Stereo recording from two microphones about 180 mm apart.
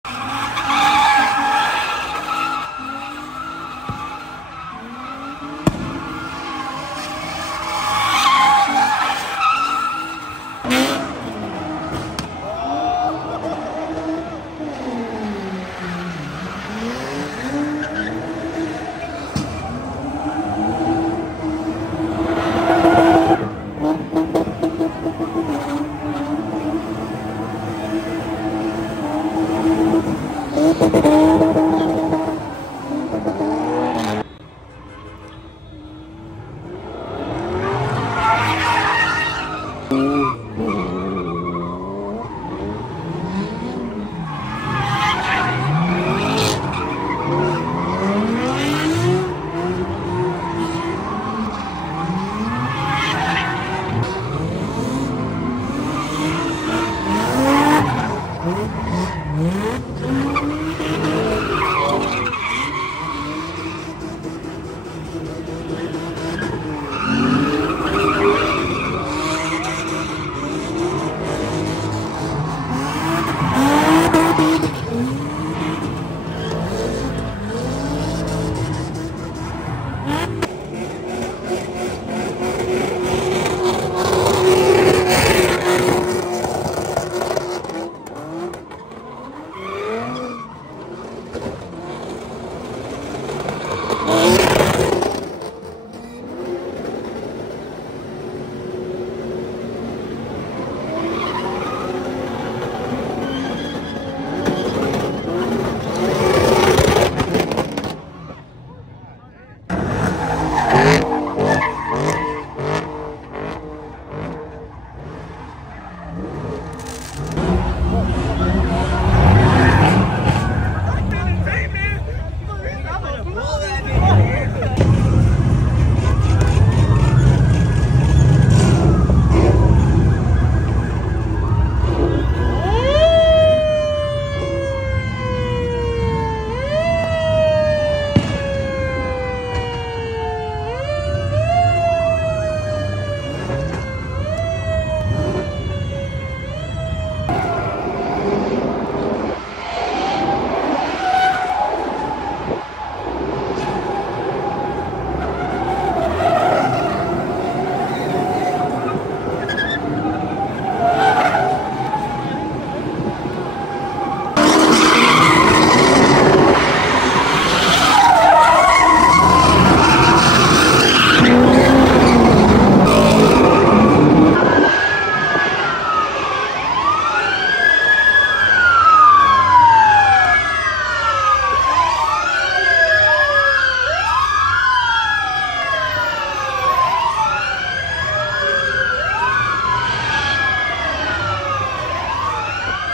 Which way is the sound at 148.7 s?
25° left (ahead or behind).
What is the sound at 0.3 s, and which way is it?
Vehicle, 5° right (ahead or behind).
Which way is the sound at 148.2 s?
Centre (ahead or behind).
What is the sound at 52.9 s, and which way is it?
Vehicle, 5° right (ahead or behind).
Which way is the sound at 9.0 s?
5° right (ahead or behind).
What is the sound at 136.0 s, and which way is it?
Emergency vehicle, centre (ahead or behind).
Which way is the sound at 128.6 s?
Centre (ahead or behind).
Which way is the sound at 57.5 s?
5° right (ahead or behind).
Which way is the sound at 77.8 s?
25° left (ahead or behind).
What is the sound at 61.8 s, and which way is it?
Vehicle, 30° right (ahead or behind).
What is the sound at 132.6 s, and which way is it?
Emergency vehicle, centre (ahead or behind).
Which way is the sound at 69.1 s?
35° right (ahead or behind).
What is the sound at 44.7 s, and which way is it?
Vehicle, 5° right (ahead or behind).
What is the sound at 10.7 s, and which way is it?
Vehicle, centre (ahead or behind).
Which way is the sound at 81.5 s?
45° right (ahead or behind).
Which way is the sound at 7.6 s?
15° right (ahead or behind).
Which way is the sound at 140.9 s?
Centre (ahead or behind).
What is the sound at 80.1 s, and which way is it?
Vehicle, 5° left (ahead or behind).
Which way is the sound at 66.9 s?
15° right (ahead or behind).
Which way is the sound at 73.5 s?
5° right (ahead or behind).